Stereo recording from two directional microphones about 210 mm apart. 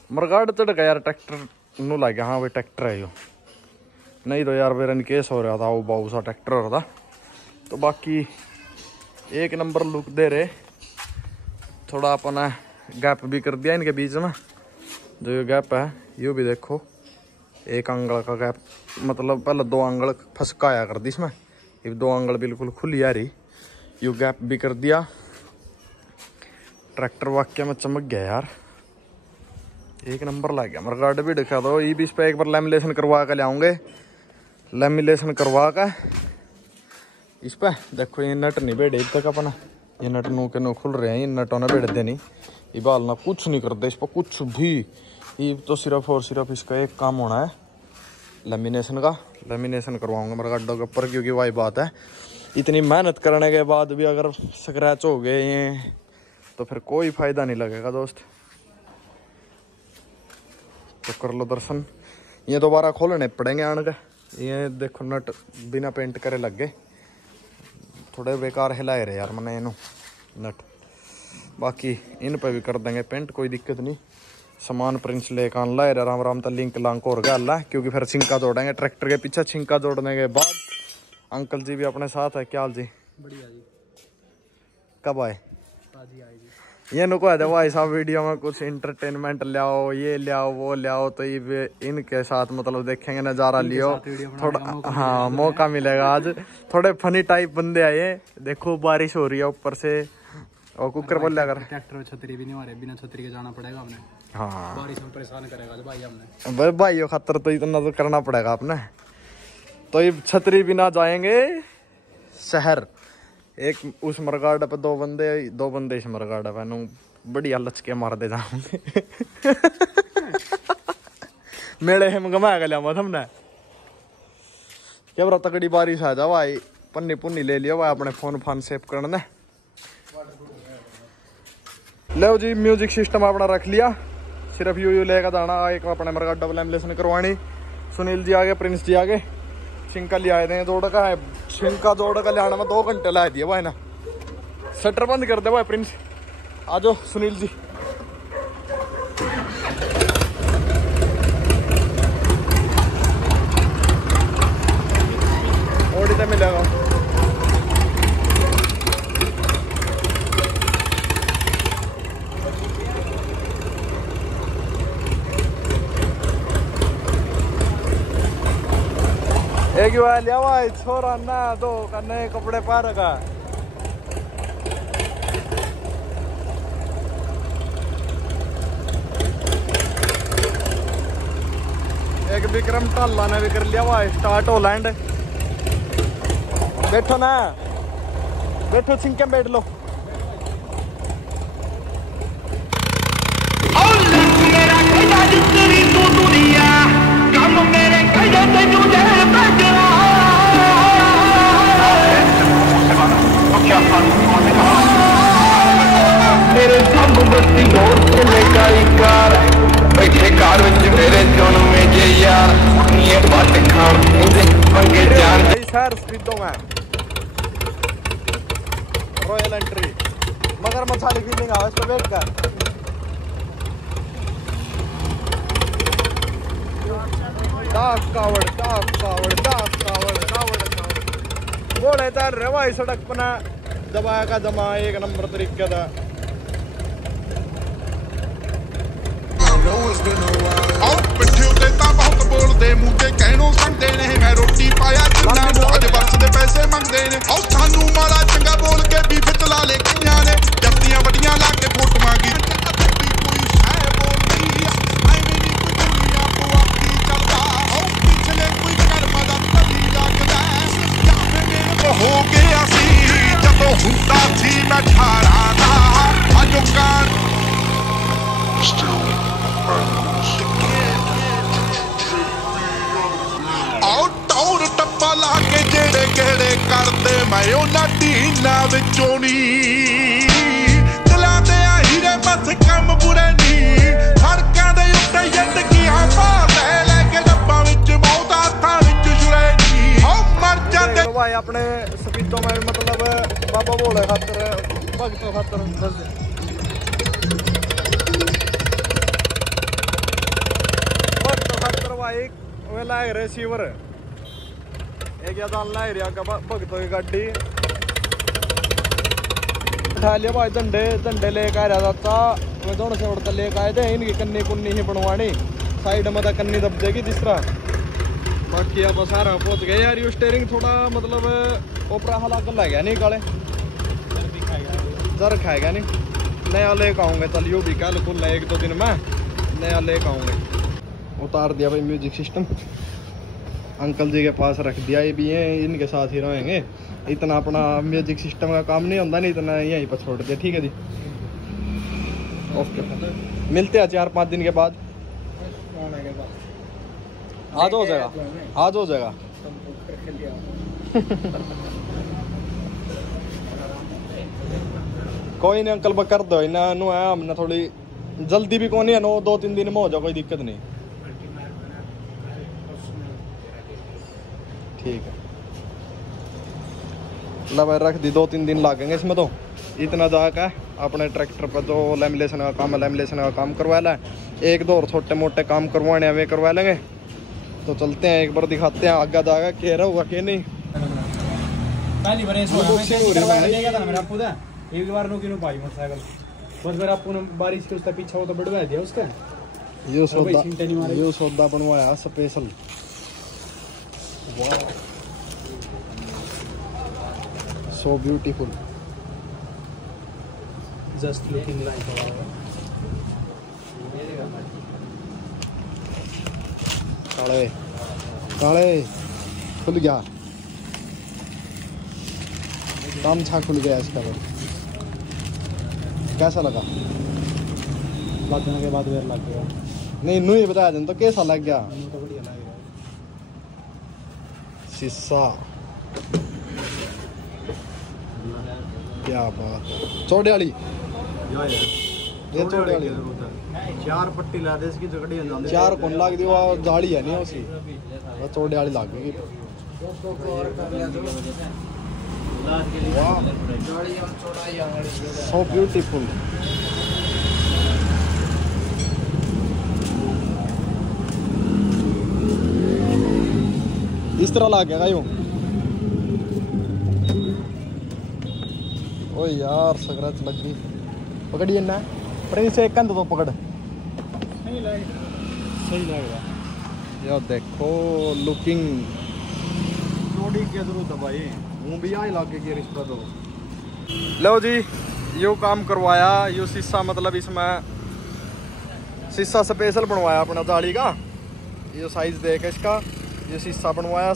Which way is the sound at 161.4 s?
Centre (ahead or behind).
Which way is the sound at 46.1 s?
30° left (ahead or behind).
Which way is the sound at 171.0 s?
5° right (ahead or behind).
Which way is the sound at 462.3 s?
10° right (ahead or behind).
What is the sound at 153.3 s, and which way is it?
Engine, centre (ahead or behind).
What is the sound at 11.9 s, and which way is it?
Speech, 5° left (ahead or behind).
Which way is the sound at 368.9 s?
10° right (ahead or behind).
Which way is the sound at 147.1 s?
5° left (ahead or behind).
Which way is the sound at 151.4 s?
10° left (ahead or behind).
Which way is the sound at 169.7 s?
10° left (ahead or behind).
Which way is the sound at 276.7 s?
Centre (ahead or behind).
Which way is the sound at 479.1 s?
15° left (ahead or behind).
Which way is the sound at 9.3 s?
5° left (ahead or behind).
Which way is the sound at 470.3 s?
5° right (ahead or behind).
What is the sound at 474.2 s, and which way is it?
Speech, 10° left (ahead or behind).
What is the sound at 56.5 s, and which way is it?
A man's voice, 10° left (ahead or behind).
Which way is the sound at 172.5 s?
20° left (ahead or behind).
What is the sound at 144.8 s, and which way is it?
A man's voice, 10° left (ahead or behind).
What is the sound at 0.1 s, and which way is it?
Speech, 5° left (ahead or behind).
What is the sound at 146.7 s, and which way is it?
Speech, 25° left (ahead or behind).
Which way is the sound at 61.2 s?
10° left (ahead or behind).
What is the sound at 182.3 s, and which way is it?
Speech, centre (ahead or behind).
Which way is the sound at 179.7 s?
5° right (ahead or behind).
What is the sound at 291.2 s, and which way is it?
Speech, 10° left (ahead or behind).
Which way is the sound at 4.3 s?
10° left (ahead or behind).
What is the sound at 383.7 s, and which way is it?
A man's voice, centre (ahead or behind).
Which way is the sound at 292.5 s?
5° right (ahead or behind).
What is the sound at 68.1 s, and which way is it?
A man's voice, 15° left (ahead or behind).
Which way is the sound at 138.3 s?
10° left (ahead or behind).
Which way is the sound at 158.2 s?
15° left (ahead or behind).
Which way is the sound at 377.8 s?
5° right (ahead or behind).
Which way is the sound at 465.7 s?
5° right (ahead or behind).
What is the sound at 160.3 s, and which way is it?
Music, 10° left (ahead or behind).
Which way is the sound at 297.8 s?
Centre (ahead or behind).